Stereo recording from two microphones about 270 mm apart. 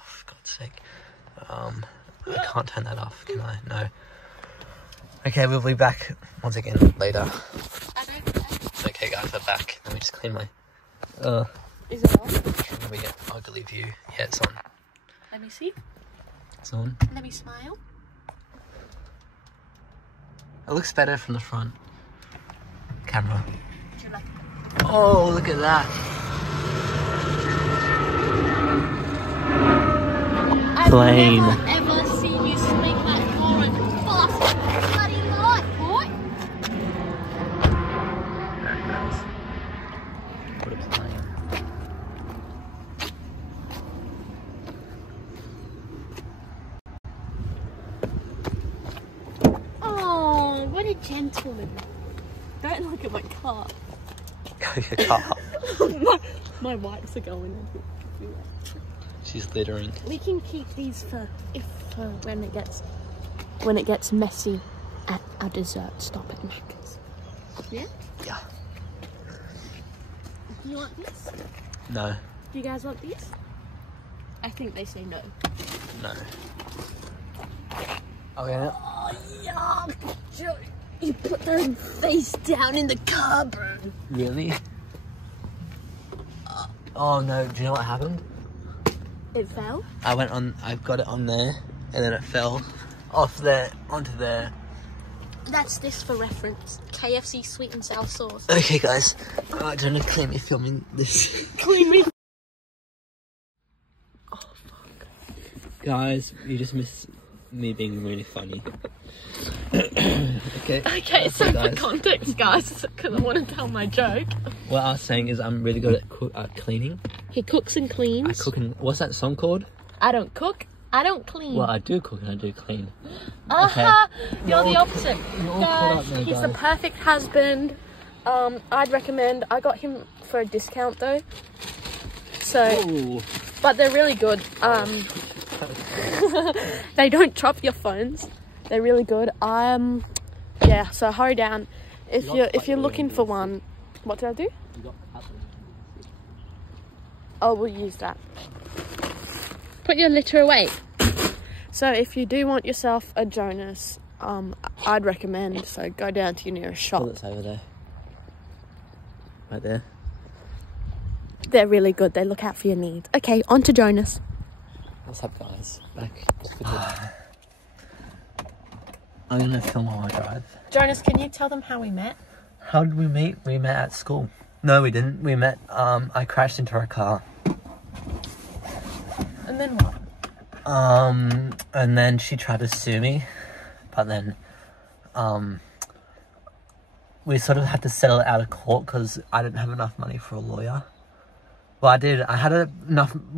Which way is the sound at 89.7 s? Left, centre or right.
Centre.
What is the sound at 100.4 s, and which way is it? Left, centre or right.
Speech, left.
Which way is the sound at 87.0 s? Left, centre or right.
Centre.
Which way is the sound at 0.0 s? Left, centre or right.
Centre.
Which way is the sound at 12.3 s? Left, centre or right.
Right.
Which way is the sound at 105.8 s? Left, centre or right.
Centre.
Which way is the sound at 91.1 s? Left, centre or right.
Right.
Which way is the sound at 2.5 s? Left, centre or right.
Centre.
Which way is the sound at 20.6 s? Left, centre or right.
Centre.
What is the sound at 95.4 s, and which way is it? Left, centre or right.
Speech, centre.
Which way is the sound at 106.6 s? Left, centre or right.
Centre.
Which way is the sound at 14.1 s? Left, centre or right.
Centre.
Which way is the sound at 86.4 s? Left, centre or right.
Centre.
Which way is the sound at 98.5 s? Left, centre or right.
Centre.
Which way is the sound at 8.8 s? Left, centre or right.
Centre.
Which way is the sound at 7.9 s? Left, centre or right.
Right.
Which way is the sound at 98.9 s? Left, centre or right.
Centre.